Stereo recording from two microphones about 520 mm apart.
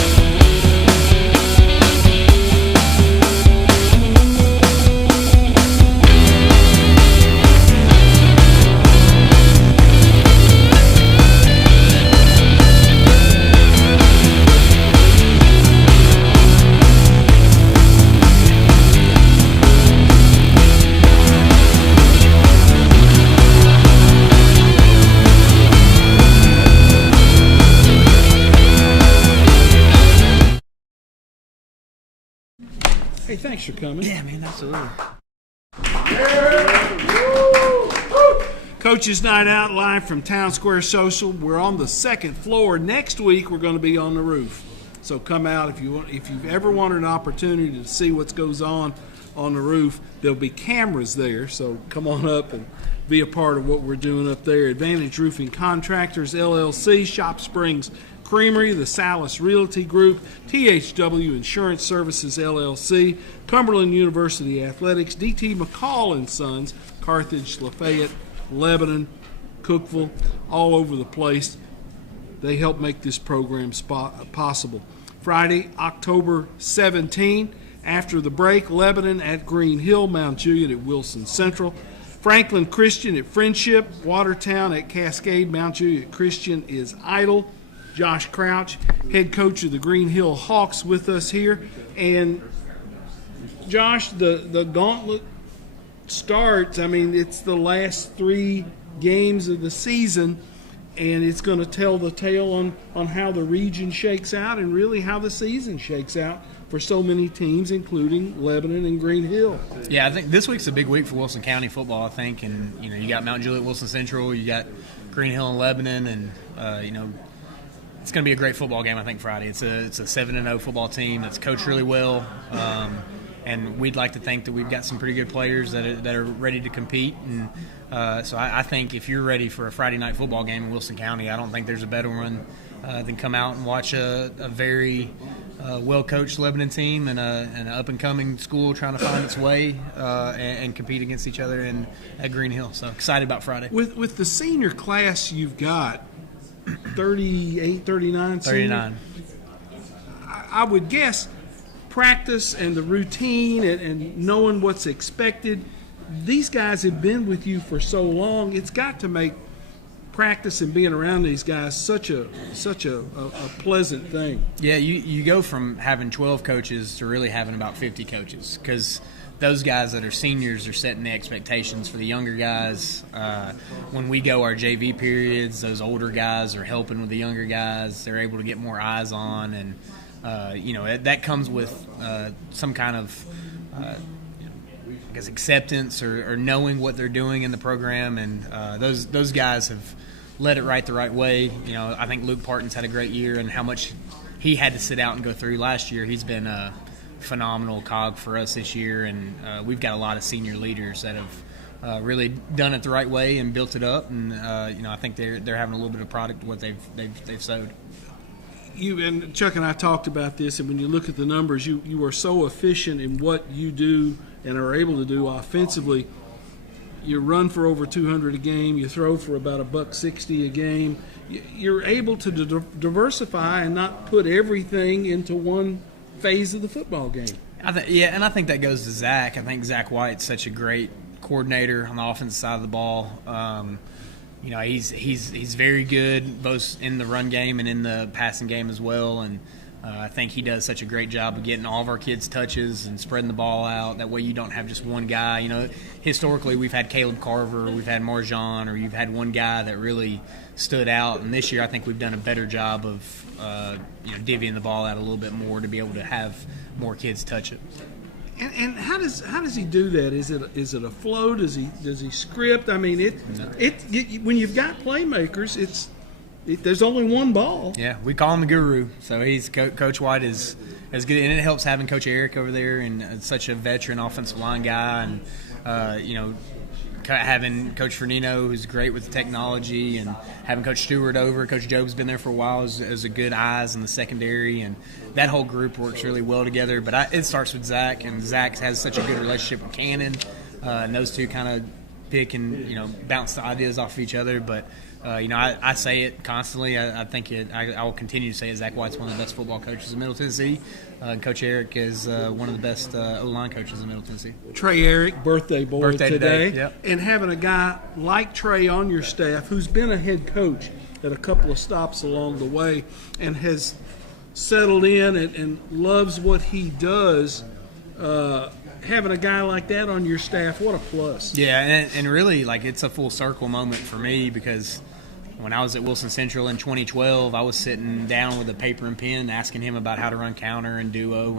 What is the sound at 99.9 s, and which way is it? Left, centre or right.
Speech, left.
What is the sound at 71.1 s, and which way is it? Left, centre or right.
Speech, left.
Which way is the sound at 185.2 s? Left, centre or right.
Right.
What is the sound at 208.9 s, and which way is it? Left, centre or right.
A man's voice, left.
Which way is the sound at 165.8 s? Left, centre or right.
Right.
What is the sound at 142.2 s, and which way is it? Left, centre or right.
Speech, right.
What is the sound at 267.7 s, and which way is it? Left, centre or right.
Speech, right.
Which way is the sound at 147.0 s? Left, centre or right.
Left.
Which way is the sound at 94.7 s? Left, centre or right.
Centre.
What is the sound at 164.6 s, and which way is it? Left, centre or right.
Speech, right.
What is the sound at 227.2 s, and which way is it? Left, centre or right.
Speech, right.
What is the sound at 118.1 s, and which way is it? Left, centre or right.
Speech, right.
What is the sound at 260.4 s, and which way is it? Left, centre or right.
Speech, left.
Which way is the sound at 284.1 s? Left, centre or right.
Right.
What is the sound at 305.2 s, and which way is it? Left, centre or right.
Speech, centre.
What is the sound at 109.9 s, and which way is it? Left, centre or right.
Speech, right.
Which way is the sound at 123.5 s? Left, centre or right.
Right.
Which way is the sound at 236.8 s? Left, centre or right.
Right.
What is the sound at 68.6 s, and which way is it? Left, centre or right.
Speech, left.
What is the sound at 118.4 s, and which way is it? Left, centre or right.
Speech, right.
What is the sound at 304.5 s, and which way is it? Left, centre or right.
Speech, left.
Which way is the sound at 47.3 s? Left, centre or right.
Left.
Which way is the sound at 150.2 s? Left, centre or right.
Left.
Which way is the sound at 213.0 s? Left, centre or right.
Left.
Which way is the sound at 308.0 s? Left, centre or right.
Left.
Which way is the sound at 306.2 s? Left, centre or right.
Centre.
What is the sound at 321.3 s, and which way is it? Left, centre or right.
Speech, right.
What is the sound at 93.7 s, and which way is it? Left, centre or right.
A man's voice, centre.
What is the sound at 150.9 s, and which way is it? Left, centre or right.
Speech, left.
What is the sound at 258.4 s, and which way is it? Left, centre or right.
Speech, left.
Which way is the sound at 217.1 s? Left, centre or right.
Left.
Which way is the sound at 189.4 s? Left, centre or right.
Right.